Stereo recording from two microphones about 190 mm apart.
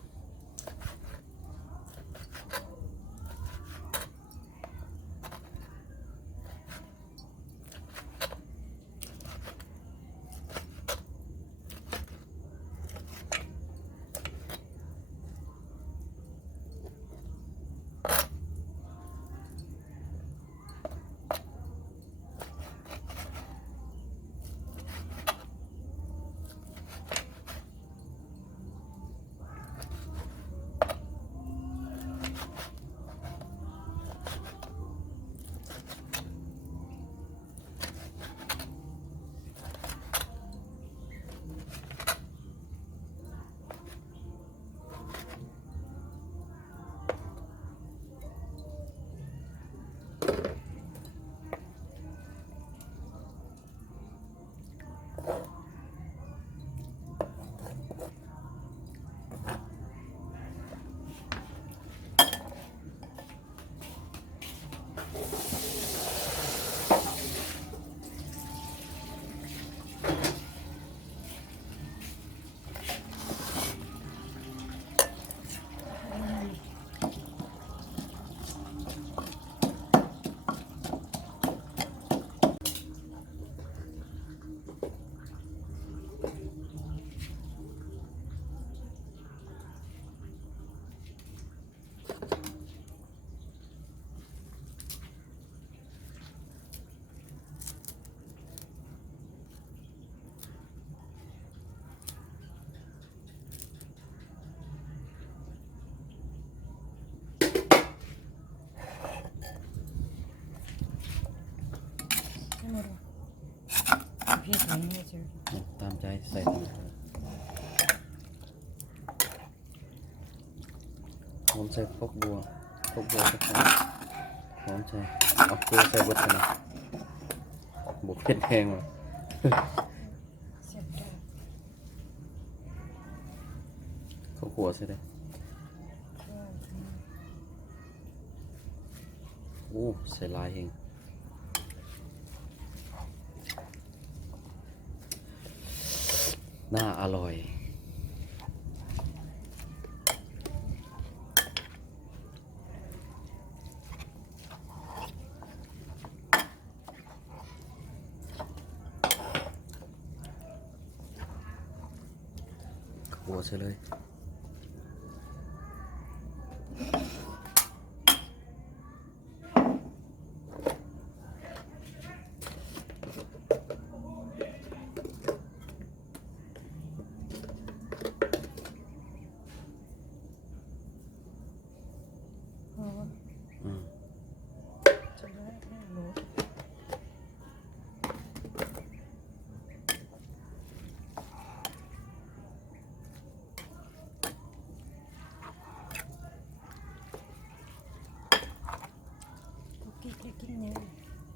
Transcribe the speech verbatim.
พี่ใส่ไม่เจอตามใจใส่ผมใส่พวกบัวพวกบัวก็ใส่ผมใส่เอาตัวใส่บดขนาดบวกเผ็ดแห้งเลยข้าวคั่วใช่ไหมโอ้ใส่ลายเองน่าอร่อยขัวใช่เลยกินเยอะ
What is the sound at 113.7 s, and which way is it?
Filing, 10° left (ahead or behind).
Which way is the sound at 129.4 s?
15° left (ahead or behind).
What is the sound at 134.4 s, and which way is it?
Speech, 10° left (ahead or behind).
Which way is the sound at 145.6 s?
5° left (ahead or behind).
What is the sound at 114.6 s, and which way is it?
Cutlery, 15° left (ahead or behind).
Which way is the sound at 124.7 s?
10° left (ahead or behind).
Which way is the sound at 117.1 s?
5° left (ahead or behind).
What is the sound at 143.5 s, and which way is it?
Drip, centre (ahead or behind).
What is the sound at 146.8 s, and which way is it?
Speech, 5° left (ahead or behind).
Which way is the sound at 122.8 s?
5° left (ahead or behind).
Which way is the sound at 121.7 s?
15° left (ahead or behind).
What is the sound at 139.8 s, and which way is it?
Speech, 10° left (ahead or behind).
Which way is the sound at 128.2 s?
10° left (ahead or behind).